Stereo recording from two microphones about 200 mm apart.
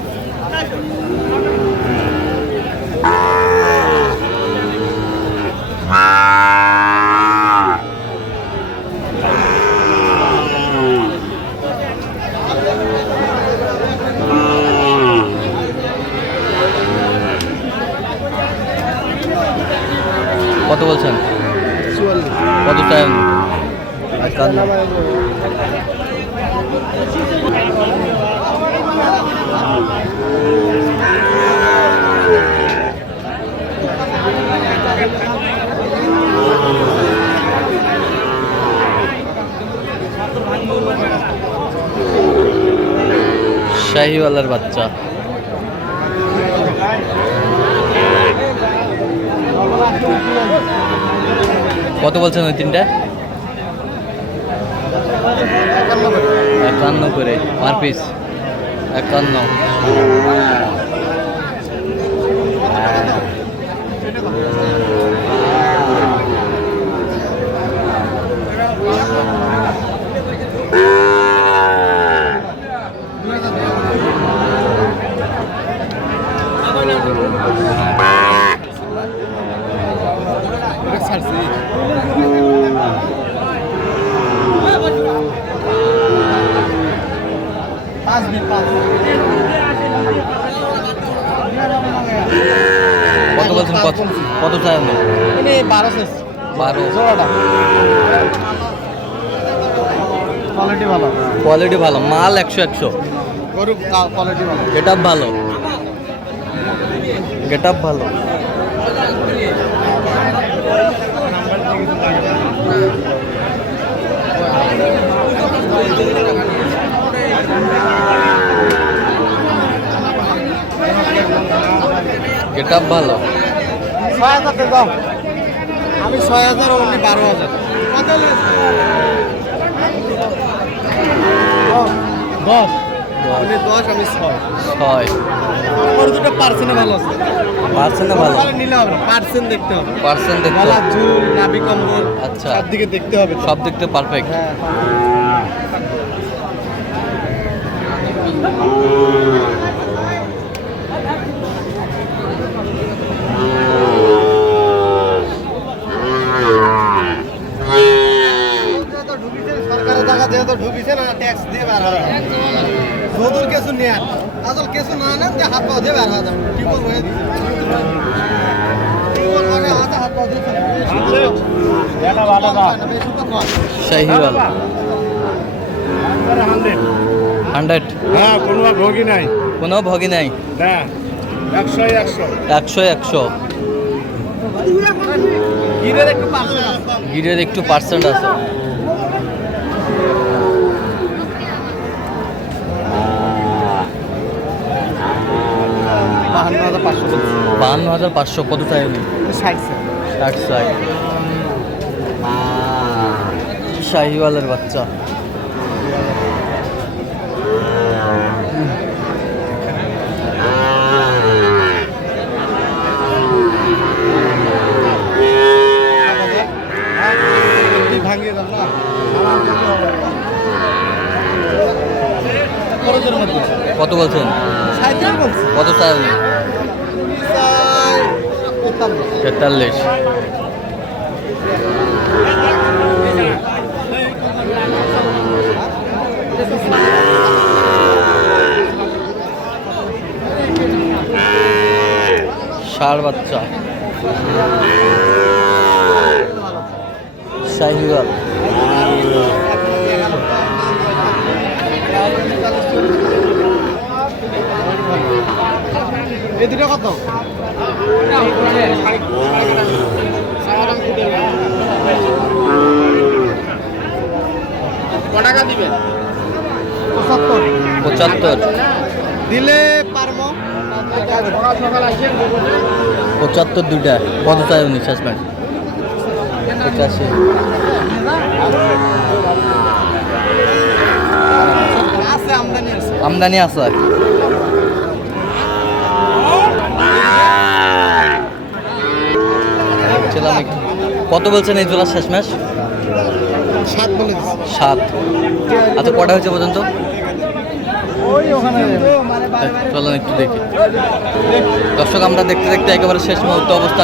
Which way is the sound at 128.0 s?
60° left (ahead or behind).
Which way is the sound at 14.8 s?
35° left (ahead or behind).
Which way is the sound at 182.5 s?
Centre (ahead or behind).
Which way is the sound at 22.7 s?
Centre (ahead or behind).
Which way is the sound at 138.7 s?
55° left (ahead or behind).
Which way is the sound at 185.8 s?
10° left (ahead or behind).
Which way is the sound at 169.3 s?
35° right (ahead or behind).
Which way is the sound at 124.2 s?
5° right (ahead or behind).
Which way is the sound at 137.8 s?
10° left (ahead or behind).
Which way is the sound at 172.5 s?
25° left (ahead or behind).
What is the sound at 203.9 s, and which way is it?
Speech, 10° left (ahead or behind).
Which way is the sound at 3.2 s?
25° left (ahead or behind).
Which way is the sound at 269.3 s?
45° right (ahead or behind).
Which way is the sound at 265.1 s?
45° right (ahead or behind).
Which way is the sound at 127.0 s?
55° left (ahead or behind).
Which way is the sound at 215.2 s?
45° right (ahead or behind).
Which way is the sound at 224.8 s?
50° left (ahead or behind).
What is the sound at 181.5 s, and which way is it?
Speech, 60° left (ahead or behind).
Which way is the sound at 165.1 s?
35° right (ahead or behind).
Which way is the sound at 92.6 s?
50° left (ahead or behind).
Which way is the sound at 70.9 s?
30° left (ahead or behind).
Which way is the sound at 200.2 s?
10° left (ahead or behind).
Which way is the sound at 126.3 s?
30° left (ahead or behind).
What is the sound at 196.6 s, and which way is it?
Cattle, 10° right (ahead or behind).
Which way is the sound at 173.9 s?
15° right (ahead or behind).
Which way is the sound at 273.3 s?
25° left (ahead or behind).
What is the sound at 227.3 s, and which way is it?
Boat, 45° left (ahead or behind).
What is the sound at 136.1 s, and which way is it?
Speech, 40° left (ahead or behind).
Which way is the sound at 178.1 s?
45° left (ahead or behind).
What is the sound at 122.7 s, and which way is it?
Speech, 5° right (ahead or behind).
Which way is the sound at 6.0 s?
Centre (ahead or behind).